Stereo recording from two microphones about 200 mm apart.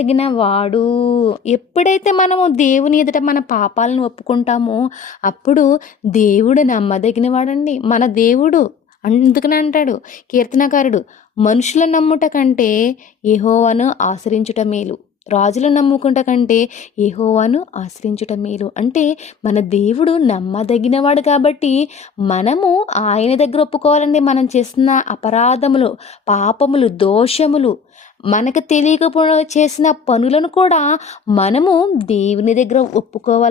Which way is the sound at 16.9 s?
35° left (ahead or behind).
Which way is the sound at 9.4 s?
45° left (ahead or behind).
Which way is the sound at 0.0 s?
30° left (ahead or behind).